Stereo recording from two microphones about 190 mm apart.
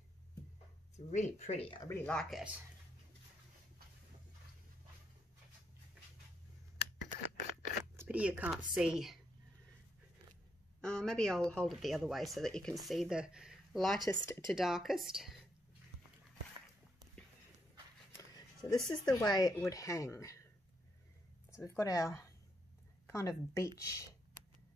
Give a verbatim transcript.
It's really pretty. I really like it. It's a pity you can't see. Uh, maybe I'll hold it the other way so that you can see the lightest to darkest. So this is the way it would hang. So we've got our kind of beach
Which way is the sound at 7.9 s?
10° right (ahead or behind).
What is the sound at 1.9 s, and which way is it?
Speech, 5° left (ahead or behind).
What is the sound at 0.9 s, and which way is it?
Speech, 40° left (ahead or behind).